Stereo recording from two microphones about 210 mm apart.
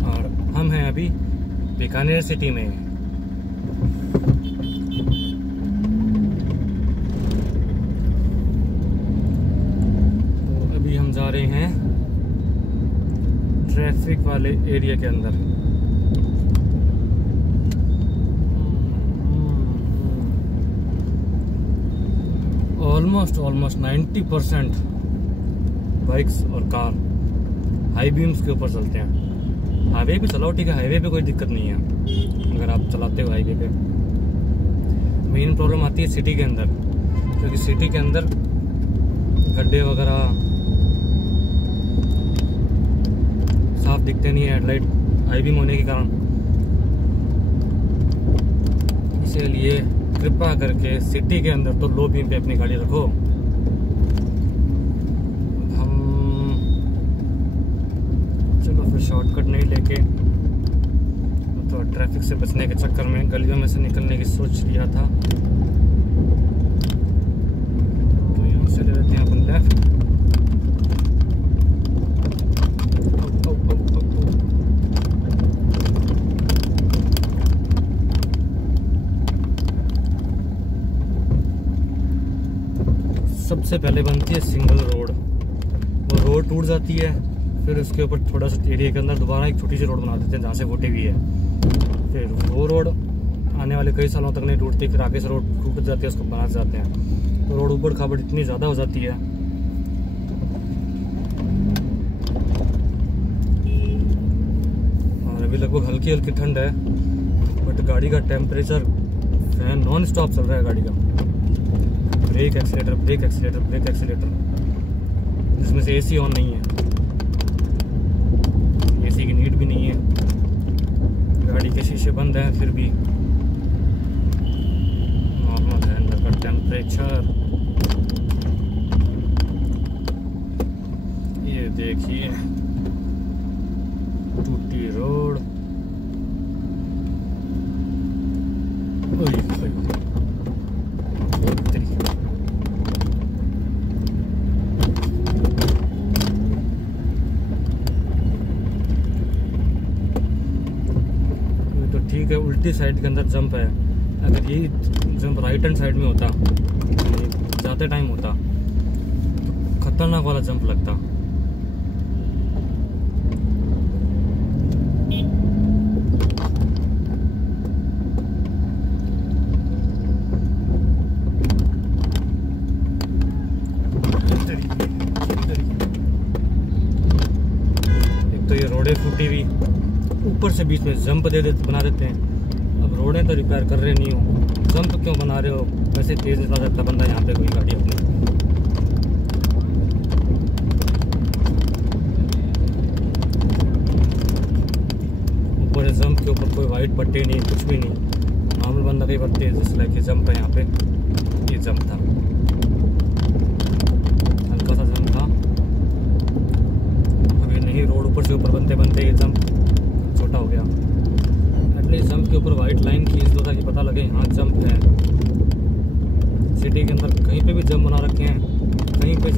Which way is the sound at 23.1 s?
20° left (ahead or behind).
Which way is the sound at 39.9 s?
15° left (ahead or behind).